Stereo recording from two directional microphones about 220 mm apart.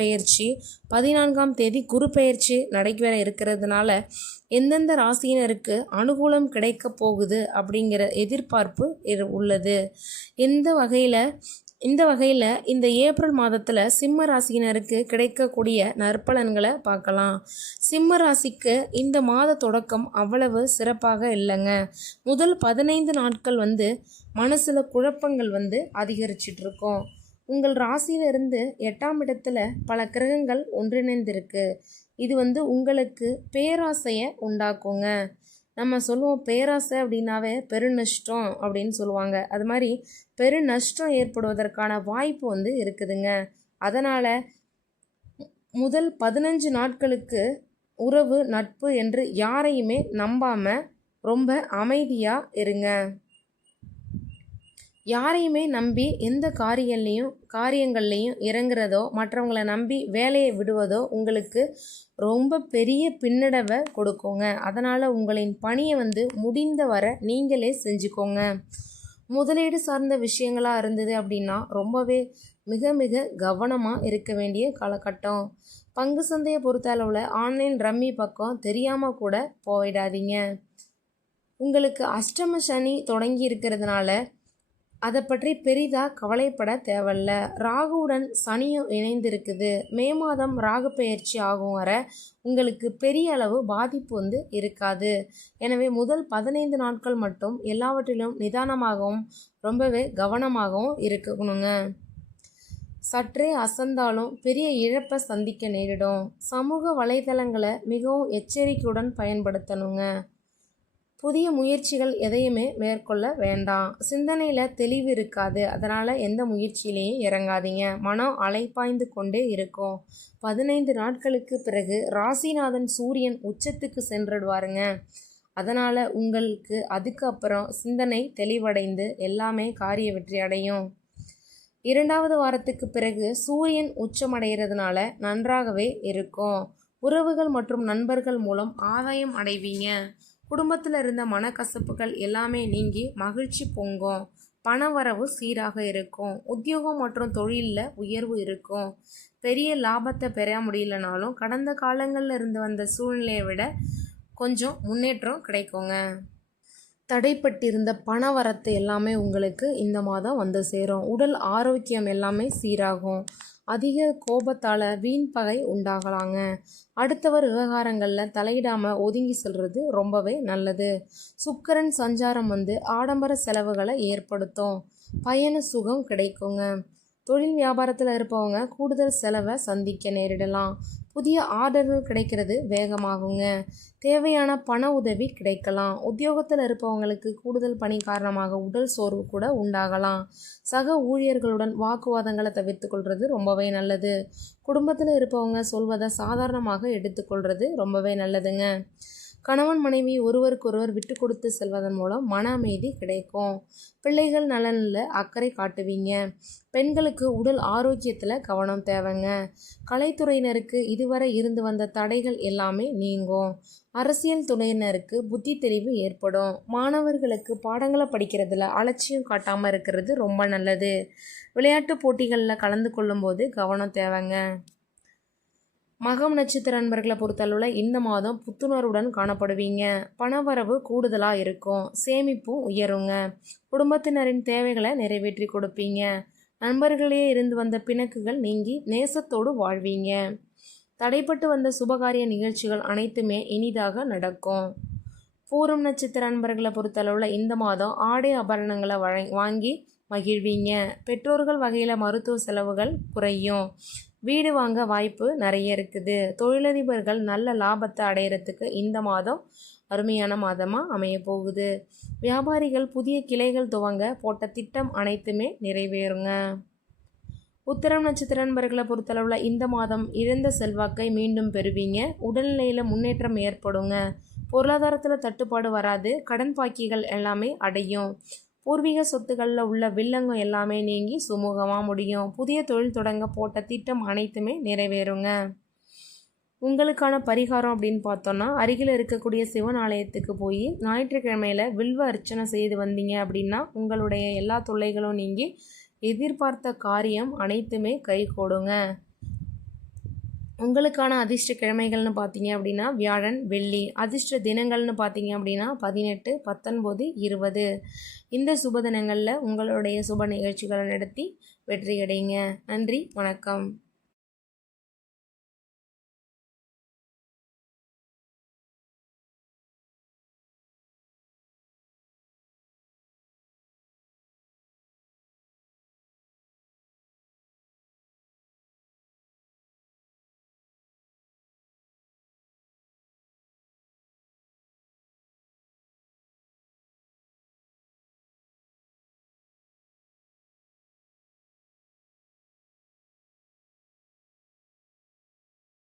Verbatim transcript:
பயிற்சி பதினான்காம் தேதி குரு பயிற்சி நடைபெற இருக்கிறதுனால எந்தெந்த ராசியினருக்கு அனுகூலம் கிடைக்க போகுது அப்படிங்கிற எதிர்பார்ப்பு உள்ளது. எந்த வகையில் இந்த வகையில் இந்த ஏப்ரல் மாதத்தில் சிம்ம ராசியினருக்கு கிடைக்கக்கூடிய நற்பலன்களை பார்க்கலாம். சிம்ம ராசிக்கு இந்த மாத தொடக்கம் அவ்வளவு சிறப்பாக இல்லைங்க. முதல் பதினைந்து நாட்கள் வந்து மனசில் குழப்பங்கள் வந்து அதிகரிச்சிட்ருக்கோம். உங்கள் ராசியிலிருந்து எட்டாம் இடத்துல பல கிரகங்கள் ஒன்றிணைந்திருக்கு. இது வந்து உங்களுக்கு பேராசையை உண்டாக்குங்க. நம்ம சொல்லுவோம் பேராசை அப்படின்னாவே பெருநஷ்டம் அப்படின்னு சொல்லுவாங்க. அது மாதிரி பெருநஷ்டம் ஏற்படுவதற்கான வாய்ப்பு வந்து இருக்குதுங்க. அதனால் முதல் பதினஞ்சு நாட்களுக்கு உறவு நட்பு என்று யாரையுமே நம்பாமல் ரொம்ப அமைதியாக இருங்க. யாரையுமே நம்பி எந்த காரியங்கள்லையும் காரியங்கள்லையும் இறங்குறதோ மற்றவங்களை நம்பி வேலையை விடுவதோ உங்களுக்கு ரொம்ப பெரிய பின்னடைவை கொடுக்குங்க. அதனால் உங்களின் பணியை வந்து முடிந்த வரை நீங்களே செஞ்சுக்கோங்க. முதலீடு சார்ந்த விஷயங்களாக இருந்தது அப்படின்னா ரொம்பவே மிக மிக கவனமாக இருக்க வேண்டிய காலகட்டம். பங்கு சந்தையை பொறுத்த அளவில் ஆன்லைன் ரம்மி பக்கம் தெரியாமல் கூட போயிடாதீங்க. உங்களுக்கு அஷ்டம சனி தொடங்கி இருக்கிறதுனால அதை பற்றி பெரிதாக கவலைப்பட தேவையில்ல. ராகுவுடன் சனியும் இணைந்திருக்குது. மே மாதம் ராகு பயிற்சி ஆகும் வர உங்களுக்கு பெரிய அளவு பாதிப்பு வந்து இருக்காது. எனவே முதல் பதினைந்து நாட்கள் மட்டும் எல்லாவற்றிலும் நிதானமாகவும் ரொம்பவே கவனமாகவும் இருக்கணுங்க. சற்றே அசந்தாலும் பெரிய இழப்பை சந்திக்க நேரிடும். சமூக வலைதளங்களை மிகவும் எச்சரிக்கையுடன் பயன்படுத்தணுங்க. புதிய முயற்சிகள் எதையுமே மேற்கொள்ள வேண்டாம். சிந்தனையில் தெளிவு இருக்காது. அதனால் எந்த முயற்சியிலையும் இறங்காதீங்க. மனம் அலைப்பாய்ந்து கொண்டே இருக்கும். பதினைந்து நாட்களுக்கு பிறகு ராசிநாதன் சூரியன் உச்சத்துக்கு சென்றுடுவாருங்க. அதனால் உங்களுக்கு அதுக்கப்புறம் சிந்தனை தெளிவடைந்து எல்லாமே காரிய வெற்றி அடையும். இரண்டாவது வாரத்துக்கு பிறகு சூரியன் உச்சமடைகிறதுனால நன்றாகவே இருக்கும். உறவுகள் மற்றும் நண்பர்கள் மூலம் ஆதாயம் அடைவீங்க. குடும்பத்தில் இருந்த மனக்கசப்புகள் எல்லாமே நீங்கி மகிழ்ச்சி பொங்கும். பணவரவு சீராக இருக்கும். உத்தியோகம் மற்றும் தொழிலில் உயர்வு இருக்கும். பெரிய லாபத்தை பெற முடியலனாலும் கடந்த காலங்களில் இருந்து வந்த சூழ்நிலையை விட கொஞ்சம் முன்னேற்றம் கிடைக்குங்க. தடைப்பட்டிருந்த பணவரத்து எல்லாமே உங்களுக்கு இந்த மாதம் வந்து சேரும். உடல் ஆரோக்கியம் எல்லாமே சீராகும். அதிக கோபத்தால் வீண் பகை உண்டாகலாங்க. அடுத்தவர் விவகாரங்களில் தலையிடாமல் ஒதுங்கி செல்வது ரொம்பவே நல்லது. சுக்கிரன் சஞ்சாரம் வந்து ஆடம்பர செலவுகளை ஏற்படுத்தும். பயண சுகம் கிடைக்குங்க. தொழில் வியாபாரத்தில் இருப்பவங்க கூடுதல் செலவை சந்திக்க நேரிடலாம். புதிய ஆர்டர்கள் கிடைக்கிறது வேகமாகுங்க. தேவையான பண உதவி கிடைக்கலாம். உத்தியோகத்தில் இருப்பவங்களுக்கு கூடுதல் பணி காரணமாக உடல் சோர்வு கூட உண்டாகலாம். சக ஊழியர்களுடன் வாக்குவாதங்களை தவிர்த்து கொள்வது ரொம்பவே நல்லது. குடும்பத்தில் இருப்பவங்க சொல்வதை சாதாரணமாக எடுத்துக்கொள்வது ரொம்பவே நல்லதுங்க. கணவன் மனைவி ஒருவருக்கொருவர் விட்டு கொடுத்து செல்வதன் மூலம் மன அமைதி கிடைக்கும். பிள்ளைகள் நலனில் அக்கறை காட்டுவீங்க. பெண்களுக்கு உடல் ஆரோக்கியத்தில் கவனம் தேவைங்க. கலைத்துறையினருக்கு இதுவரை இருந்து வந்த தடைகள் எல்லாமே நீங்கும். அரசியல் துறையினருக்கு புத்தி தெளிவு ஏற்படும். மாணவர்களுக்கு பாடங்களை படிக்கிறதுல அலட்சியம் காட்டாமல் இருக்கிறது ரொம்ப நல்லது. விளையாட்டு போட்டிகளில் கலந்து கொள்ளும்போது கவனம் தேவைங்க. மகம் நட்சத்திர நண்பர்களை பொறுத்தளவில் இந்த மாதம் புத்துணர்வுடன் காணப்படுவீங்க. பணவரவு கூடுதலாக இருக்கும். சேமிப்பும் உயருங்க. குடும்பத்தினரின் தேவைகளை நிறைவேற்றி கொடுப்பீங்க. நண்பர்களே இருந்து வந்த பிணக்குகள் நீங்கி நேசத்தோடு வாழ்வீங்க. தடைப்பட்டு வந்த சுபகாரிய நிகழ்ச்சிகள் அனைத்துமே இனிதாக நடக்கும். பூரம் நட்சத்திர நண்பர்களை பொறுத்தளவில் இந்த மாதம் ஆடை ஆபரணங்களை வாங்கி மகிழ்வீங்க. பெற்றோர்கள் வகையில் மருத்துவ செலவுகள் குறையும். வீடு வாங்க வாய்ப்பு நிறைய இருக்குது. தொழிலதிபர்கள் நல்ல லாபத்தை அடையிறதுக்கு இந்த மாதம் அருமையான மாதமாக அமைய போகுது. வியாபாரிகள் புதிய கிளைகள் துவங்க போட்ட திட்டம் அனைத்துமே நிறைவேறுங்க. உத்திரம் நட்சத்திர நண்பர்களை பொறுத்தளவில் இந்த மாதம் இழந்த செல்வாக்கை மீண்டும் பெறுவீங்க. உடல்நிலையில் முன்னேற்றம் ஏற்படுங்க. பொருளாதாரத்தில் தட்டுப்பாடு வராது. கடன் பாக்கிகள் எல்லாமே அடையும். பூர்வீக சொத்துக்களில் உள்ள வில்லங்கம் எல்லாமே நீங்கி சுமூகமாக முடியும். புதிய தொழில் தொடங்க போட்ட திட்டம் அனைத்துமே நிறைவேறுங்க. உங்களுக்கான பரிகாரம் அப்படின்னு பார்த்தோன்னா, அருகில் இருக்கக்கூடிய சிவன் ஆலயத்துக்கு போய் ஞாயிற்றுக்கிழமையில் வில்வ அர்ச்சனை செய்து வந்தீங்க அப்படின்னா உங்களுடைய எல்லா தொல்லைகளும் நீங்கி எதிர்பார்த்த காரியம் அனைத்துமே கை கொடுங்க. உங்களுக்கான அதிர்ஷ்ட கிழமைகள்னு பார்த்தீங்க அப்படின்னா வியாழன் வெள்ளி. அதிர்ஷ்ட தினங்கள்னு பார்த்தீங்க அப்படின்னா பதினெட்டு பத்தொன்பது இருபது. இந்த சுப தினங்களில் உங்களுடைய சுப நிகழ்ச்சிகளை நடத்தி வெற்றியடைங்க. நன்றி, வணக்கம்.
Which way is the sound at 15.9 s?
50° right (ahead or behind).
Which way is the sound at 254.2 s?
10° left (ahead or behind).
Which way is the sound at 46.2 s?
10° left (ahead or behind).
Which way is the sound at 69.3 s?
5° left (ahead or behind).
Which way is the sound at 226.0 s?
15° left (ahead or behind).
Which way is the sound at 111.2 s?
10° left (ahead or behind).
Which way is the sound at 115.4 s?
10° left (ahead or behind).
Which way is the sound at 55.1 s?
5° left (ahead or behind).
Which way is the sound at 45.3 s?
Centre (ahead or behind).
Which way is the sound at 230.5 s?
10° left (ahead or behind).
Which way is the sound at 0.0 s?
25° right (ahead or behind).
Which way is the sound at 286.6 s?
10° left (ahead or behind).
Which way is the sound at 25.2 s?
5° left (ahead or behind).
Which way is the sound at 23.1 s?
25° right (ahead or behind).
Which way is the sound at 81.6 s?
10° left (ahead or behind).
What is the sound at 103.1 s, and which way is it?
Speech, 15° left (ahead or behind).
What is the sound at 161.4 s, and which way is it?
Speech, 10° left (ahead or behind).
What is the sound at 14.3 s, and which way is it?
Speech, 25° right (ahead or behind).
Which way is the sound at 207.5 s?
15° left (ahead or behind).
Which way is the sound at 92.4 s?
5° left (ahead or behind).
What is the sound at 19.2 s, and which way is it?
Speech, 25° right (ahead or behind).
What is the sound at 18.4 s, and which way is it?
Speech, 45° right (ahead or behind).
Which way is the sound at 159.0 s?
5° right (ahead or behind).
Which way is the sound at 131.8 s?
10° left (ahead or behind).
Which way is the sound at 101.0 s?
15° left (ahead or behind).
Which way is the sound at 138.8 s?
35° left (ahead or behind).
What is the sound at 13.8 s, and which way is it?
Speech, 50° right (ahead or behind).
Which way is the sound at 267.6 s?
10° left (ahead or behind).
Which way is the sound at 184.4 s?
10° left (ahead or behind).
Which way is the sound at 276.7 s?
10° left (ahead or behind).